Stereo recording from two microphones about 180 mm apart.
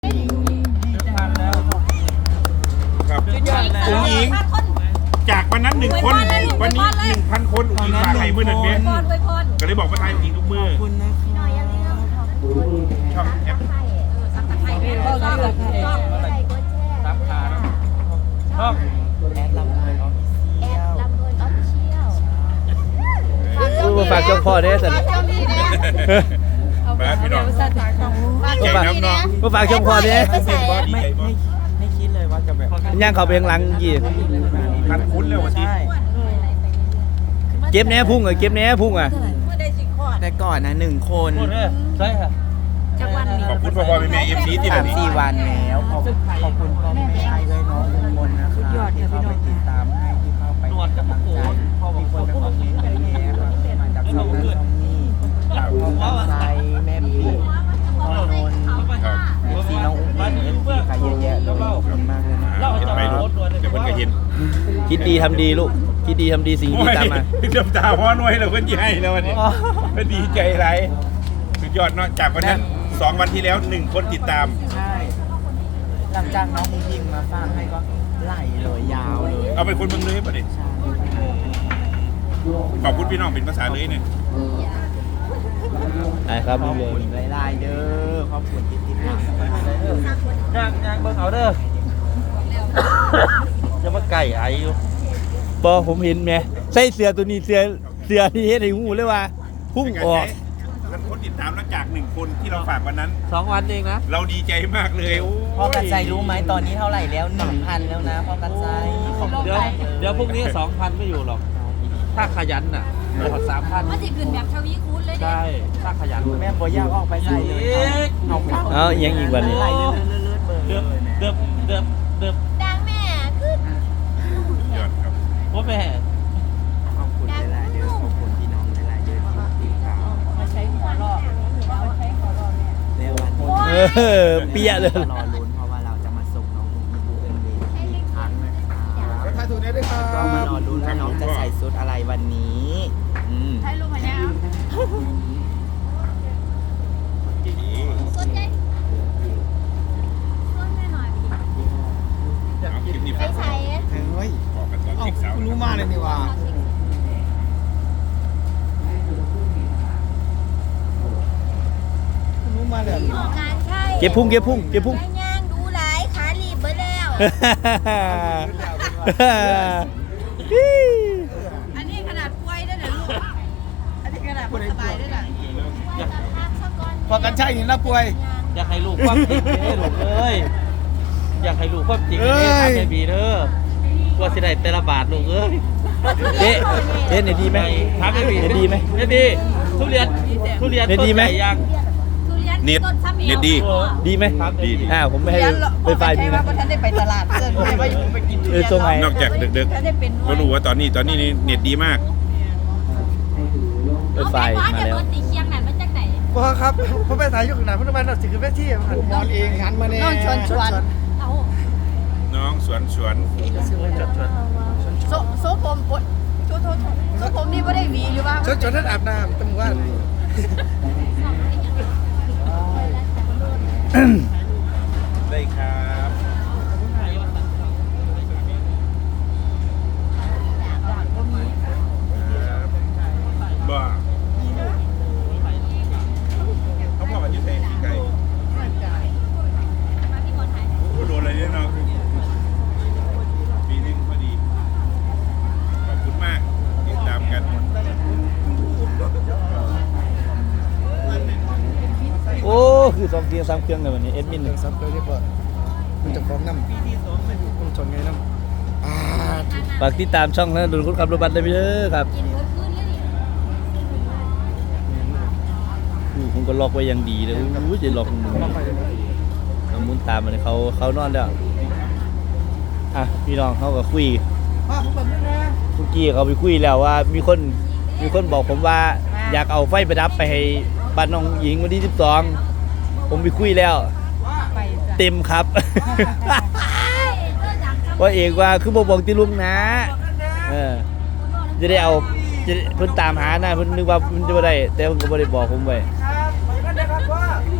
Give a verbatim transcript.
อุ้งอิงจากวันนั้นหนึ่งคนวันนี้หนึ่งพันคนอุ้งอิงฝากให้เมื่อนั้นเนี้ยก็เลยบอกว่าไทยจริงทุกมือชอบแอปซับขาชอบแอดลำเพลินออฟฟิเชียลแอดลำเพลินออฟฟิเชียลฝากเจ้าพ่อได้สิฝากพี่น้องเก่งน้ำน้องฝากเจ้าพ่อได้ไม่ไม่คิดเลยว่าจะแบบย่างเขาไปข้างหลังยี่พันคุ้นเลยวันนี้เก็บแหน่พุ่งอ่ะเก็บแหน่พุ่งอ่ะแต่ก่อนนะหนึ่งคนใช่ค่ะขอบคุณพ่อพ่อแม่แม่เอฟซีที่แบบสี่วันแล้วขอบขอบคุณพ่อแม่ไอ้ด้วยน้องทุกคนนะครับที่เข้าไปติดตามให้ที่เข้าไปกำลังใจมีคนไปขอบคุณแม่มาจากช่องนั้นช่องนี้พ่อใจแม่พี่พ่อนนท์เอฟซีน้องอุ้งอิงเอฟซีใครเยอะแยะเลยขอบคุณมากเลยนะเห็นไหมลูกเดี๋ยวเพิ่นก็เห็นคิดดีทำดีลูกคิดดีทำดีสิ่งดีตามมาเดี๋ยวตาพ่อหน่วยเราเพิ่นใหญ่แล้ววันนี้เพิ่นดีใจไรสุดยอดเนาะจากวันนั้นสองวันที่แล้วหนึ่งคนติดตามใช่หลังจากน้องอุ้งอิงมาฟังให้ก็ไหลเลยยาวเลยเอาเป็นคนเมืองเลยป่ะดิขอบคุณพี่น้องเป็นภาษาเลยเนี่ยใช่ครับขอบคุณหลายๆเด้อขอบคุณที่ติดตามย่างย่างเบิ่งเอาเด้อจะมาไก่ไอ้อยู่บอผมเห็นไหมใส่เสื้อตัวนี้เสื้อเสื้อที่เห็นในหูเลยว่าพุ่งออกคนติดตามแล้วจากหนึ่งคนที่เราฝากวันนั้นสองวันเองนะเราดีใจมากเลยพ่อกันใจรู้ไหมตอนนี้เท่าไหร่แล้วหนึ่งพันแล้วนะพ่อกันใจเดี๋ยวเดี๋ยวพวกนี้สองพันไม่อยู่หรอกถ้าขยันน่ะเราขอสามพันมันจะขึ้นแบบทวีคูณเลยใช่ถ้าขยันแม่ปอยากออกไปใส่เลยเอาเอายังอีกวันนี้เดือบเดือบเดือบเดือบดังแม่ขึ้นยอดครับว่าแม่ขอบคุณหลายๆเด้อขอบคุณพี่น้องหลายๆเด้อที่ติดตามมาใช้หัวรอบมาใช้หัวรอบเนี่ยแล้ววันนี้เปียเลยรอลุ้นเพราะว่าเราจะมาส่งน้องอุ้งอิงบูเอ็นวีอีกครั้งนะครับถ่ายถูกได้ด้วยครับก็มารอลุ้นว่าน้องจะใส่ชุดอะไรวันนี้อืมให้รู้ไหมเนี่ยชุดใหญ่ชุดหน่อยไปใส่เฮ้ยคุณรู้มากเลยนี่ว่าคุณรู้มาเลยเก็บพุ่งเก็บพุ่งเก็บพุ่งย่างดูหลายขาหลีบไปแล้วอันนี้ขนาดป่วยได้เลยลูกอันนี้ขนาดสบายได้เลยพอกันใช่นี่นะป่วยอยากให้ลูกความจริงเลยลูกเอ้ยอยากให้ลูกความจริงเลยทำให้บีเด้อว่าสิได้แต่ละบาทลูกเอ้ยเอ๊ะเอ๊ะเนี่ยดีไหมทำให้บีดีไหมเนี่ยดีทุเรียนทุเรียนต้นใหญ่ยังเน็ตเน็ตดีดีไหมดีดีอ่าผมไม่ให้ไปไฟนี่นะท่านได้ไปตลาดเกินไปว่าไปกินทุเรียนนอกจากดึกๆก็รู้ว่าตอนนี้ตอนนี้เน็ตดีมากไปไฟมาแล้วพ่อครับพ่อไปถ่ายอยู่ขนาดพ่อทำไมเราสิคือแม่ที่หันมองเองหันมาเนี่ยน้องชวนชวนน้องสวนสวนโซโซผมโซโซโซผมนี่ไม่ได้หวีหรือว่าชวนชวนนั่นอาบน้ำตำว่าได้ครับบ้าเขาบอกว่าอยู่เตะที่ไกลโดนอะไรเนี่ยเนาะปีนึงพอดีขอบคุณมากติดตามกันโอ้คือสองเครื่องสามเครื่องเลยวันนี้เอ็ดมินหนึ่งซับเลยเรียบร้อยมันจะฟ้องน้ำมันชนไงน้ำฝากติดตามช่องนะดูคนขับรถบัสได้ไหมเด้อครับผมก็ล็อกไว้อย่างดีเลยอู้จะล็อกน้ำมุนตามมาเลยเขาเขานอนแล้วอ่ะพี่น้องเขาก็คุยเมื่อกี้เขาไปคุยแล้วว่ามีคนมีคนบอกผมว่าอยากเอาไฟประดับไปให้บ้านน้องหญิงวันที่สิบสองผมไปคุยแล้วเต็มครับว่าเอกว่าคือบอกบอกตีลุงนะเออจะได้เอาจะเพิ่นตามหานะเพิ่นนึกว่าเพิ่นจะไม่ได้แต่เพิ่นก็ไม่ได้บอกผมไว้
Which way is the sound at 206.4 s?
50° left (ahead or behind).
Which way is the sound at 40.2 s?
80° left.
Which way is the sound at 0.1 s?
55° left (ahead or behind).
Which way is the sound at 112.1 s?
50° right (ahead or behind).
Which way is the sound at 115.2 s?
40° right (ahead or behind).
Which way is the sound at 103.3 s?
50° right (ahead or behind).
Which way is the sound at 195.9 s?
30° left (ahead or behind).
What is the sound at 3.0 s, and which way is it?
Music, 10° right (ahead or behind).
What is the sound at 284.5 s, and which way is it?
Vehicle, 10° left (ahead or behind).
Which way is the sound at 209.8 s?
25° right (ahead or behind).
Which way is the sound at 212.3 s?
90° left.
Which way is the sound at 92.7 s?
20° left (ahead or behind).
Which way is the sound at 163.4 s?
5° left (ahead or behind).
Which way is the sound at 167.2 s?
15° left (ahead or behind).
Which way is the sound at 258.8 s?
65° left (ahead or behind).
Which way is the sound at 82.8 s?
85° left.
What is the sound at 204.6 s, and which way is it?
Speech, 40° right (ahead or behind).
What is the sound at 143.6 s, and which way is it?
Speech, 25° right (ahead or behind).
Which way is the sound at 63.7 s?
45° right (ahead or behind).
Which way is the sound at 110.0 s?
45° right (ahead or behind).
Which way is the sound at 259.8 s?
30° left (ahead or behind).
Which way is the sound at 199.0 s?
65° left (ahead or behind).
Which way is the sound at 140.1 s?
75° left (ahead or behind).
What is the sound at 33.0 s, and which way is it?
Speech, 10° left (ahead or behind).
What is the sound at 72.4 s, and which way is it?
A man's voice, 85° left.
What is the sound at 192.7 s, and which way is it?
Speech, 90° left.